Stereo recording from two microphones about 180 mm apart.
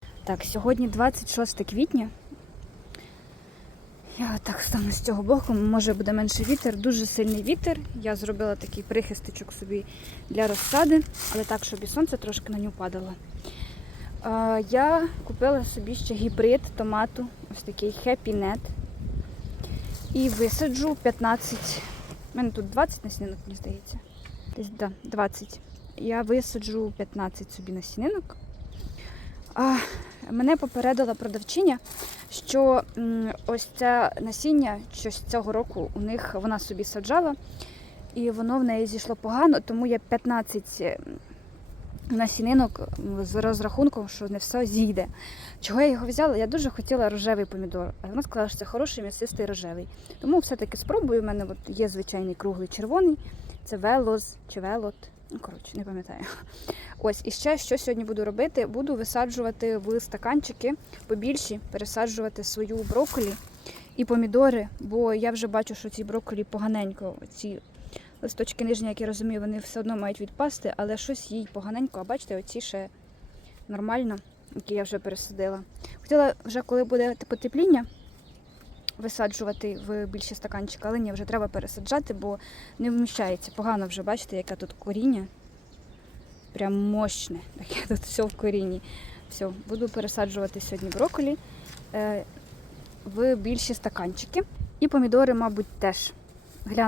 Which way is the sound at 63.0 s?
15° left (ahead or behind).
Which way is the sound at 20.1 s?
5° left (ahead or behind).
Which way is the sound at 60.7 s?
5° right (ahead or behind).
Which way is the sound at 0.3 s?
5° right (ahead or behind).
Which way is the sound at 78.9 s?
5° left (ahead or behind).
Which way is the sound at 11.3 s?
5° left (ahead or behind).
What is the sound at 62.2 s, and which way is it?
Speech, 15° right (ahead or behind).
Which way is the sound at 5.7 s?
15° left (ahead or behind).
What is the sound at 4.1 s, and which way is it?
Speech, 10° left (ahead or behind).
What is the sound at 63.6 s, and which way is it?
Speech, centre (ahead or behind).